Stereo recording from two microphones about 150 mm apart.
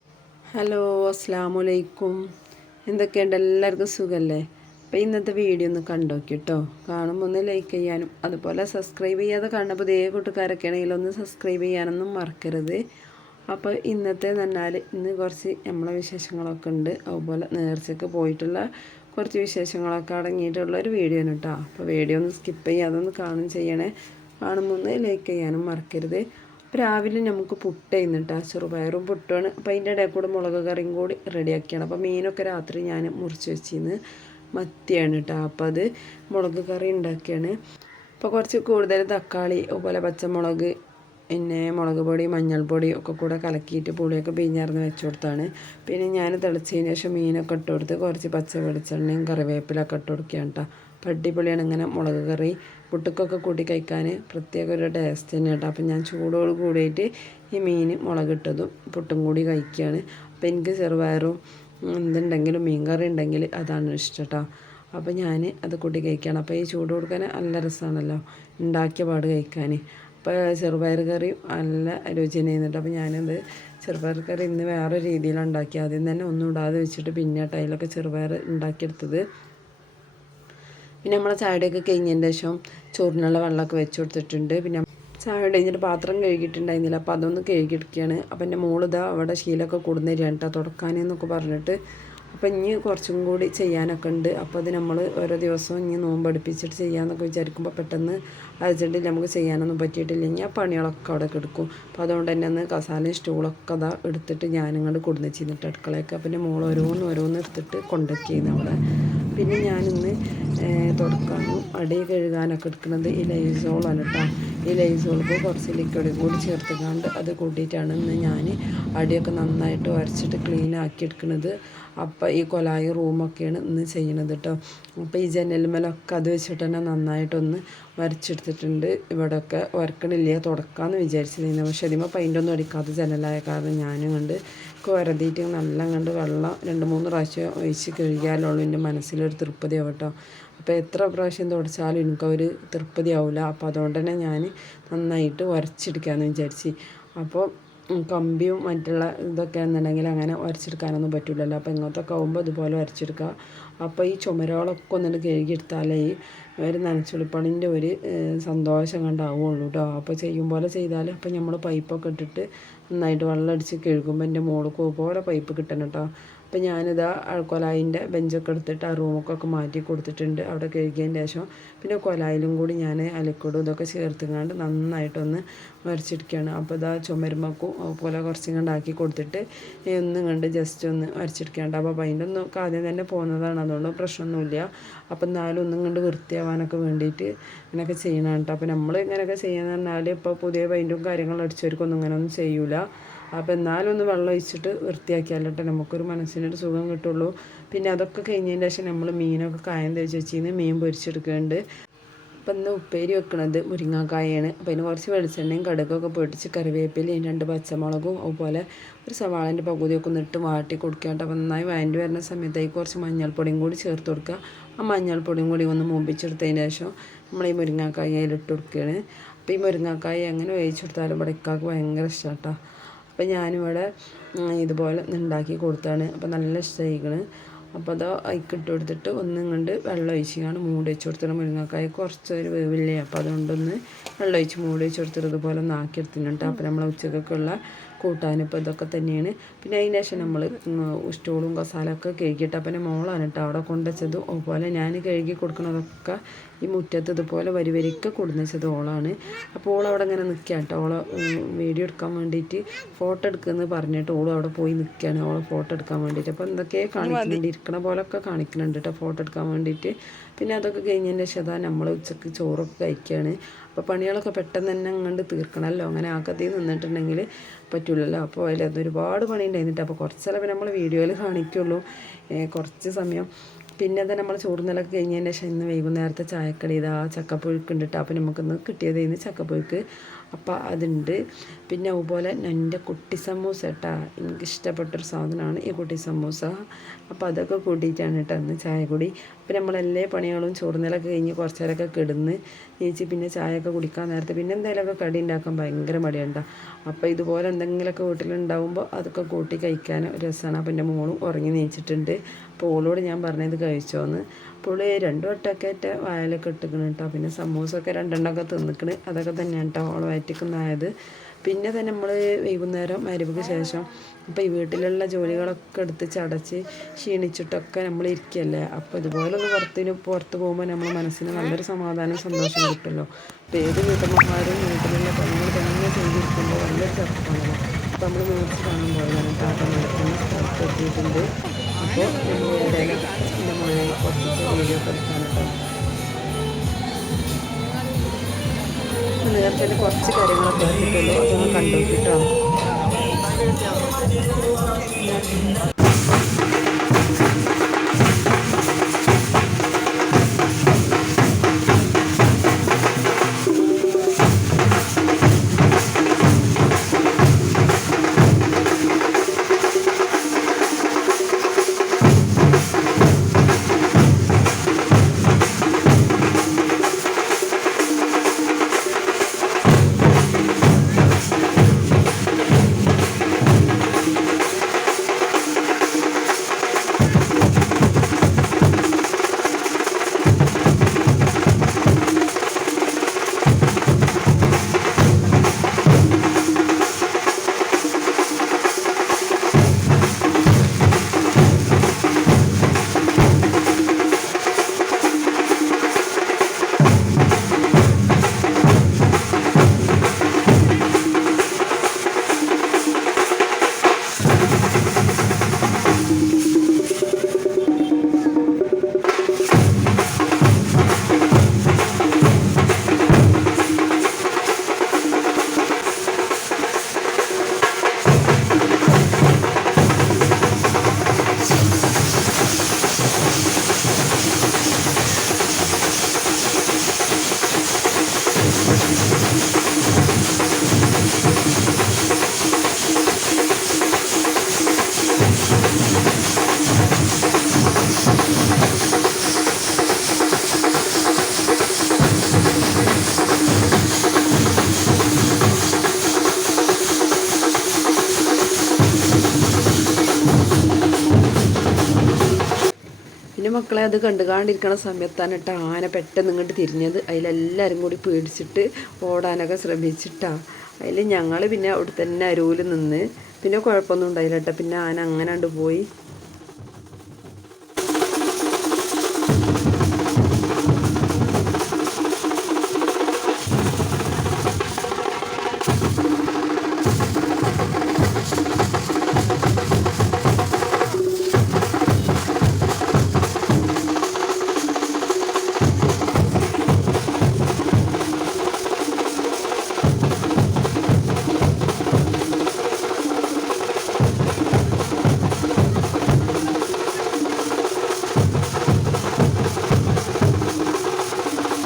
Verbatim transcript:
Hello അസ്സലാമു അലൈക്കും. എന്തൊക്കെയുണ്ട്, എല്ലാവർക്കും സുഖമല്ലേ? അപ്പോൾ ഇന്നത്തെ വീഡിയോ ഒന്ന് കണ്ടോക്കി കേട്ടോ. കാണുമ്പോൾ ഒന്ന് ലൈക്ക് ചെയ്യാനും അതുപോലെ സബ്സ്ക്രൈബ് ചെയ്യാതെ കാണുന്ന പുതിയ കൂട്ടുകാരൊക്കെ ആണെങ്കിൽ ഒന്ന് സബ്സ്ക്രൈബ് ചെയ്യാനൊന്നും മറക്കരുത്. അപ്പോൾ ഇന്നത്തെ പറഞ്ഞാൽ ഇന്ന് കുറച്ച് നമ്മളെ വിശേഷങ്ങളൊക്കെ ഉണ്ട്, അതുപോലെ നേർച്ചയ്ക്ക് പോയിട്ടുള്ള കുറച്ച് വിശേഷങ്ങളൊക്കെ അടങ്ങിയിട്ടുള്ളൊരു വീഡിയോ ആണ് കേട്ടോ. അപ്പോൾ വീഡിയോ ഒന്ന് സ്കിപ്പ് ചെയ്യാതെ ഒന്ന് കാണും ചെയ്യണേ. കാണുമ്പോൾ ഒന്ന് ലൈക്ക് ചെയ്യാനും മറക്കരുത്. രാവിലെ നമുക്ക് പുട്ട് ചെയ്യുന്നുണ്ട്, ചെറുപയറും പുട്ടുമാണ്. അപ്പോൾ അതിൻ്റെ ഇടയിൽ കൂടെ മുളക് കറിയും കൂടി റെഡിയാക്കിയാണ്. അപ്പോൾ മീനൊക്കെ രാത്രി ഞാൻ മുറിച്ച് വെച്ചിരുന്ന് മത്തിയാണ് കേട്ടോ. അപ്പോൾ അത് മുളക് കറി ഉണ്ടാക്കിയാണ്. അപ്പോൾ കുറച്ച് കൂടുതൽ തക്കാളി അതുപോലെ പച്ചമുളക് പിന്നെ മുളക് പൊടി മഞ്ഞൾപ്പൊടി ഒക്കെ കൂടെ കലക്കിയിട്ട് പുളിയൊക്കെ പിഴിഞ്ഞിറന്ന് വെച്ച് കൊടുത്താണ്. പിന്നെ ഞാൻ തിളച്ചതിന് ശേഷം മീനൊക്കെ ഇട്ട് കൊടുത്ത് കുറച്ച് പച്ച വെളിച്ചെണ്ണയും കറിവേപ്പിലൊക്കെ ഇട്ട് കൊടുക്കുകയാണ് കേട്ടോ. അപ്പോൾ അടിപൊളിയാണ് ഇങ്ങനെ മുളക് കറി പുട്ടുക്കൊക്കെ കൂട്ടി കഴിക്കാൻ പ്രത്യേക ഒരു ടേസ്റ്റ് തന്നെ കേട്ടോ. അപ്പം ഞാൻ ചൂടോട് കൂടിയിട്ട് ഈ മീൻ മുളകിട്ടതും പുട്ടും കൂടി കഴിക്കുകയാണ്. അപ്പോൾ എനിക്ക് ചെറുപയറും എന്തുണ്ടെങ്കിലും മീൻ കറി ഉണ്ടെങ്കിൽ അതാണ് ഇഷ്ടം കേട്ടോ. അപ്പോൾ ഞാൻ അത് കൂട്ടി കഴിക്കുകയാണ്. അപ്പോൾ ഈ ചൂട് കൊടുക്കാൻ നല്ല രസമാണല്ലോ ഉണ്ടാക്കിയ പാട് കഴിക്കാൻ. അപ്പോൾ ചെറുപയർ കറി നല്ല രുചി ചെയ്യുന്നുണ്ട്. അപ്പോൾ ഞാനത് ചെറുപയർ കറി ഇന്ന് വേറെ രീതിയിലാണ് ഉണ്ടാക്കി. ആദ്യം തന്നെ ഒന്നും ഇടാതെ വെച്ചിട്ട് പിന്നെ ടൈലൊക്കെ ചെറുപയർ ഉണ്ടാക്കിയെടുത്തത്. പിന്നെ നമ്മളെ ചായയുടെയൊക്കെ കഴിഞ്ഞതിന് ശേഷം ചോറിനുള്ള വെള്ളമൊക്കെ വെച്ച് കൊടുത്തിട്ടുണ്ട്. പിന്നെ ചായ കഴിഞ്ഞിട്ട് പാത്രം കഴുകിയിട്ടുണ്ടായിരുന്നില്ല, അപ്പോൾ അതൊന്ന് കഴുകിയെടുക്കുകയാണ്. അപ്പം എൻ്റെ മോളിതാ അവിടെ ശീലമൊക്കെ കൂടുന്നേരാണ് കേട്ടോ തുടക്കാനെന്നൊക്കെ പറഞ്ഞിട്ട്. അപ്പം ഇനി കുറച്ചും കൂടി ചെയ്യാനൊക്കെ ഉണ്ട്. അപ്പോൾ അത് നമ്മൾ ഓരോ ദിവസവും ഇനി നോമ്പടുപ്പിച്ചിട്ട് ചെയ്യാമെന്നൊക്കെ വിചാരിക്കുമ്പോൾ പെട്ടെന്ന് അർജൻറ്റിൽ നമുക്ക് ചെയ്യാനൊന്നും പറ്റിയിട്ടില്ല. ഇനി ആ പണികളൊക്കെ അവിടെ എടുക്കും. അപ്പോൾ അതുകൊണ്ട് തന്നെ അന്ന് കസാലയും സ്റ്റൂളൊക്കെ അതാ എടുത്തിട്ട് ഞാനിങ്ങോട്ട് കൊടുന്ന് ചെയ്തിട്ട് അടുക്കളയൊക്കെ പിന്നെ മോൾ ഓരോന്ന് ഓരോന്ന് എടുത്തിട്ട് കൊണ്ടൊക്കെ ചെയ്യുന്നു അവിടെ. പിന്നെ ഞാനിന്ന് തുടക്കാനും അടി കഴുകാനൊക്കെ എടുക്കുന്നത് ഈ ലൈസോളാണ് കേട്ടോ. ഈ ലൈസോൾക്ക് കുറച്ച് ലിക്വിഡ് കൂടി ചേർത്തുകൊണ്ട് അത് കൂട്ടിയിട്ടാണ് ഇന്ന് ഞാൻ അടിയൊക്കെ നന്നായിട്ട് ഉരച്ചിട്ട് ക്ലീൻ ആക്കി എടുക്കുന്നത്. അപ്പോൾ ഈ കൊലായി റൂമൊക്കെയാണ് ഇന്ന് ചെയ്യണത് കേട്ടോ. അപ്പോൾ ഈ ജനൽമേലൊക്കെ അത് വെച്ചിട്ട് തന്നെ നന്നായിട്ടൊന്ന് വരച്ചെടുത്തിട്ടുണ്ട്. ഇവിടെയൊക്കെ വരക്കണില്ല തുടക്കാമെന്ന് വിചാരിച്ചിരുന്നു, പക്ഷെ അതിമ്പോൾ പെയിൻ്റൊന്നും അടിക്കാത്ത ജനലായ കാരണം ഞാനും കണ്ട് വരതിയിട്ട് നല്ല കണ്ട് വെള്ളം രണ്ട് മൂന്ന് പ്രാവശ്യം ഒഴിച്ച് കഴുകിയാലുള്ളൂ എൻ്റെ മനസ്സിലൊരു തൃപ്തിയാവും കേട്ടോ. അപ്പോൾ എത്ര പ്രാവശ്യം തുടച്ചാലും എനിക്കൊരു തൃപ്തി ആവില്ല. അപ്പോൾ അതുകൊണ്ട് തന്നെ ഞാൻ നന്നായിട്ട് ഉരച്ചെടുക്കാമെന്ന് വിചാരിച്ച്. അപ്പോൾ കമ്പിയും മറ്റുള്ള ഇതൊക്കെ എന്നുണ്ടെങ്കിൽ അങ്ങനെ ഉരച്ചെടുക്കാനൊന്നും പറ്റില്ലല്ലോ. അപ്പോൾ ഇങ്ങോട്ടൊക്കെ ആകുമ്പോൾ ഇതുപോലെ ഉരച്ചെടുക്കുക. അപ്പോൾ ഈ ചുമരോളൊക്കെ ഒന്നിട്ട് കഴുകിയെടുത്താലേ ഈ ഒരു നനച്ചുളിപ്പണിൻ്റെ ഒരു സന്തോഷം കണ്ടാവുള്ളൂ കേട്ടോ. അപ്പോൾ ചെയ്യും പോലെ ചെയ്താൽ അപ്പോൾ നമ്മൾ പൈപ്പൊക്കെ ഇട്ടിട്ട് നന്നായിട്ട് വെള്ളം അടിച്ച് കഴുകുമ്പോൾ എൻ്റെ മോൾക്ക് പോലെ പൈപ്പ് കിട്ടണം കേട്ടോ. അപ്പോൾ ഞാനിതാ കൊലായിൻ്റെ ബെഞ്ചൊക്കെ എടുത്തിട്ട് ആ റൂമൊക്കെ മാറ്റി കൊടുത്തിട്ടുണ്ട് അവിടെ കഴുകിയതിന് ശേഷം. പിന്നെ കൊലായിലും കൂടി ഞാൻ അലക്കോടും ഇതൊക്കെ ചേർത്തുകൊണ്ട് നന്നായിട്ടൊന്ന് വരച്ചെടുക്കുകയാണ്. അപ്പോൾ ഇതാ ചുമരുമക്കും അതുപോലെ കുറച്ചും കണ്ടാക്കി കൊടുത്തിട്ട് ഒന്നും കണ്ട് ജസ്റ്റ് ഒന്ന് വരച്ചെടുക്കുകയാണ്. അപ്പോൾ അതിൻ്റെ ഒന്നും ആദ്യം തന്നെ പോകുന്നതാണ്, അതുകൊണ്ട് പ്രശ്നമൊന്നുമില്ല. അപ്പം എന്നാലും ഒന്നും കണ്ട് വൃത്തിയാവാനൊക്കെ വേണ്ടിയിട്ട് ഇങ്ങനെയൊക്കെ ചെയ്യണം കേട്ടോ. അപ്പോൾ നമ്മൾ ഇങ്ങനെയൊക്കെ ചെയ്യാന്ന് പറഞ്ഞാൽ ഇപ്പോൾ പുതിയ പെയിൻറ്റും കാര്യങ്ങളും അടിച്ചവർക്കൊന്നും ഇങ്ങനെ ഒന്നും ചെയ്യൂല. അപ്പോൾ എന്നാലും ഒന്ന് വെള്ളം ഒഴിച്ചിട്ട് വൃത്തിയാക്കിയാലോട്ടെ നമുക്കൊരു മനസ്സിനൊരു സുഖം കിട്ടുള്ളൂ. പിന്നെ അതൊക്കെ കഴിഞ്ഞതിന് ശേഷം നമ്മൾ മീനൊക്കെ കായം തേച്ച് വെച്ചിരുന്ന് മീൻ പൊരിച്ചെടുക്കുന്നുണ്ട്. അപ്പം ഇന്ന് ഉപ്പേരി വെക്കണത് മുരിങ്ങാക്കായാണ്. അപ്പോൾ അതിന് കുറച്ച് വെളിച്ചെണ്ണയും കടുകൊക്കെ പൊടിച്ച് കറിവേപ്പിലയും രണ്ട് പച്ചമുളകും അതുപോലെ ഒരു സവാളേൻ്റെ പകുതിയൊക്കെ ഒന്നിട്ട് വാട്ടി കൊടുക്കുക. അപ്പോൾ നന്നായി വഴണ്ടി വരുന്ന സമയത്തായി കുറച്ച് മഞ്ഞൾപ്പൊടിയും കൂടി ചേർത്ത് കൊടുക്കുക. ആ മഞ്ഞൾപ്പൊടിയും കൂടി ഒന്ന് മൂപ്പിച്ചെടുത്തതിന് ശേഷം നമ്മൾ ഈ മുരിങ്ങാക്കായ അതിലിട്ട് കൊടുക്കുകയാണ്. അപ്പോൾ ഈ മുരിങ്ങാക്കായ എങ്ങനെ വേവിച്ച് കൊടുത്താലും ഇവിടെ ഇക്കാക്ക് ഭയങ്കര ഇഷ്ടമാണ് കേട്ടോ. അപ്പോൾ ഞാനിവിടെ ഇതുപോലെ ഉണ്ടാക്കി കൊടുത്താണ്. അപ്പോൾ നല്ല ഇഷ്ടമായിക്കണ്. അപ്പോൾ അത് അതിക്കിട്ട് കൊടുത്തിട്ട് ഒന്നും കൊണ്ട് വെള്ളം ഒഴിച്ചാണ് മൂടി വെച്ച് കൊടുത്തിട്ട് മുരിങ്ങക്കായ കുറച്ചൊരു വേവില്ലേ. അപ്പോൾ അതുകൊണ്ടൊന്ന് വെള്ളം ഒഴിച്ച് മൂടി വെച്ച് കൊടുത്തിട്ട് ഇതുപോലെ ഒന്ന് ആക്കിയെടുത്തിട്ടുണ്ട്. അപ്പോൾ നമ്മൾ ഉച്ചക്കൊക്കെയുള്ള കൂട്ടാനിപ്പോൾ ഇതൊക്കെ തന്നെയാണ്. പിന്നെ അതിന് ശേഷം നമ്മൾ സ്റ്റൂളും കസാലൊക്കെ കഴുകിയിട്ട് അപ്പം മോളാണ് കേട്ടോ അവിടെ കൊണ്ടുവച്ചത്. അതുപോലെ ഞാൻ കഴുകി കൊടുക്കുന്നതൊക്കെ ഈ മുറ്റത്ത് ഇതുപോലെ വരി വരിക്കെ കൊണ്ടുവച്ചത് ഓളാണ്. അപ്പോൾ ഓൾ അവിടെ ഇങ്ങനെ നിൽക്കുക കേട്ടോ. ഓളെ വീഡിയോ എടുക്കാൻ വേണ്ടിയിട്ട് ഫോട്ടോ എടുക്കുമെന്ന് പറഞ്ഞിട്ട് ഓളും അവിടെ പോയി നിൽക്കുകയാണ് ഓളെ ഫോട്ടോ എടുക്കാൻ വേണ്ടിയിട്ട്. അപ്പോൾ എന്തൊക്കെ കാണിക്കുന്നുണ്ട്, ഇരിക്കണ പോലൊക്കെ കാണിക്കുന്നുണ്ട് കേട്ടോ ഫോട്ടോ എടുക്കാൻ വേണ്ടിയിട്ട്. പിന്നെ അതൊക്കെ കഴിഞ്ഞതിൻ്റെ ശേഷം അതാ നമ്മൾ ഉച്ചക്ക് ചോറൊക്കെ കഴിക്കുകയാണ്. അപ്പോൾ പണികളൊക്കെ പെട്ടെന്ന് തന്നെ അങ്ങോട്ട് തീർക്കണമല്ലോ, അങ്ങനെ ആക്കത്തിൽ നിന്നിട്ടുണ്ടെങ്കിൽ പറ്റില്ലല്ലോ. അപ്പോൾ അതിൽ അതൊരുപാട് പണി ഉണ്ടായിരുന്നിട്ട് അപ്പോൾ കുറച്ചെല്ലാം നമ്മൾ വീഡിയോയിൽ കാണിക്കുള്ളൂ കുറച്ച് സമയം. പിന്നെ അത് നമ്മൾ ചോറുന്നലൊക്കെ കഴിഞ്ഞതിന് ശേഷം ഇന്ന് വൈകുന്നേരത്തെ ചായക്കടി ഇതാ ചക്കപ്പുഴുക്ക് ഉണ്ട് കേട്ടോ. അപ്പോൾ നമുക്കിന്ന് കിട്ടിയത് ഇന്ന് ചക്കപ്പുഴുക്ക്, അപ്പോൾ അതുണ്ട്. പിന്നെ അതുപോലെ എൻ്റെ കുട്ടി സമൂസ കേട്ടോ, എനിക്കിഷ്ടപ്പെട്ടൊരു സാധനമാണ് ഈ കുട്ടി സമൂസ. അപ്പോൾ അതൊക്കെ കൂട്ടിയിട്ടാണ് കേട്ടോ ഇന്ന് ചായ കൂടി. അപ്പോൾ നമ്മളെല്ലാ പണികളും ചോറുന്നലൊക്കെ കഴിഞ്ഞ് കുറച്ച് നേരമൊക്കെ കിടന്ന് നീച്ച് പിന്നെ ചായയൊക്കെ കുടിക്കാൻ നേരത്തെ പിന്നെ എന്തെങ്കിലുമൊക്കെ കടി ഉണ്ടാക്കാൻ ഭയങ്കര മടിയുണ്ടാവും. അപ്പോൾ ഇതുപോലെ എന്തെങ്കിലുമൊക്കെ വീട്ടിലുണ്ടാവുമ്പോൾ അതൊക്കെ കൂട്ടി കഴിക്കാൻ ഒരു രസമാണ്. അപ്പോൾ എൻ്റെ മോളും ഉറങ്ങി നീച്ചിട്ടുണ്ട്. അപ്പോൾ ഓളോട് ഞാൻ പറഞ്ഞത് കഴിച്ചോന്ന്. അപ്പോൾ രണ്ടു വട്ടമൊക്കെ വായലൊക്കെ ഇട്ടിക്കണം കേട്ടോ. പിന്നെ സമൂസൊക്കെ രണ്ടെണ്ണമൊക്കെ തിന്നിക്കണ്, അതൊക്കെ തന്നെയാണ് കേട്ടോ ഓള് വയറ്റിക്കുന്നതായത്. പിന്നെ തന്നെ നമ്മൾ വൈകുന്നേരം മരുവിക്ക് ശേഷം അപ്പോൾ ഈ വീട്ടിലുള്ള ജോലികളൊക്കെ എടുത്ത് ചടച്ച് ക്ഷീണിച്ചിട്ടൊക്കെ നമ്മൾ ഇരിക്കുകയല്ലേ. അപ്പോൾ ഇതുപോലൊന്ന് പുറത്തിന് പുറത്ത് പോകുമ്പോൾ നമ്മൾ മനസ്സിന് നല്ലൊരു സമാധാനം സന്തോഷം കിട്ടുമല്ലോ. അപ്പോൾ ഏത് വീട്ടമ്മമാരും വീട്ടിലുള്ള പണികൾ തന്നെ ചെയ്തിരിക്കുമ്പോൾ നല്ലൊരു തിരക്കാണല്ലോ. അപ്പോൾ നമ്മൾ മേടിച്ച് കാണുമ്പോൾ ഞാൻ ടാറ്റ നടക്കുന്ന സ്ഥലത്ത് എത്തിയിട്ടുണ്ട്. അപ്പോൾ നമ്മൾ ഇടയിൽ എൻ്റെ മഴ കുറച്ച് വീഡിയോ ഒക്കെ എടുക്കാനൊക്കെ നേരത്തെ കുറച്ച് കാര്യങ്ങളൊക്കെ എടുത്തിട്ടുള്ളൂ, അതൊന്ന് കണ്ടു കേട്ടോ. മക്കളെ അത് കണ്ടു കാണ്ടിരിക്കണ സമയത്താണ് കേട്ടോ ആന പെട്ടെന്ന് ഇങ്ങോട്ട് തിരിഞ്ഞത്. അതിലെല്ലാവരും കൂടി പേടിച്ചിട്ട് ഓടാനൊക്കെ ശ്രമിച്ചിട്ടാണ്. അതിൽ ഞങ്ങൾ പിന്നെ അവിടെ തന്നെ അരുവിൽ നിന്ന് പിന്നെ കുഴപ്പമൊന്നും ഉണ്ടായില്ല കേട്ടോ. പിന്നെ ആന അങ്ങനെ കണ്ട് പോയി.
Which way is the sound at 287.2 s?
5° left (ahead or behind).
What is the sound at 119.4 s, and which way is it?
Speech, centre (ahead or behind).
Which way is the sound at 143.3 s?
5° left (ahead or behind).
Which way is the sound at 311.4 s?
Centre (ahead or behind).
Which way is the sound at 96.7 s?
15° left (ahead or behind).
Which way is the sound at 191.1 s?
10° left (ahead or behind).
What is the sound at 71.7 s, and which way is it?
A woman's voice, 10° left (ahead or behind).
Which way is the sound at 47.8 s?
15° left (ahead or behind).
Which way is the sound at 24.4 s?
15° left (ahead or behind).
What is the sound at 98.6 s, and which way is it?
Speech, 15° left (ahead or behind).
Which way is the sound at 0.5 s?
10° left (ahead or behind).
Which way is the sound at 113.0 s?
5° left (ahead or behind).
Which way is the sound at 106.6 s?
5° left (ahead or behind).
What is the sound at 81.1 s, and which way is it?
A woman's voice, 10° left (ahead or behind).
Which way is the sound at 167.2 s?
10° left (ahead or behind).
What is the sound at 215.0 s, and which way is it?
Speech, 5° left (ahead or behind).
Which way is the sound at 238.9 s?
15° left (ahead or behind).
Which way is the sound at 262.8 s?
10° left (ahead or behind).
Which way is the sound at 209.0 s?
5° left (ahead or behind).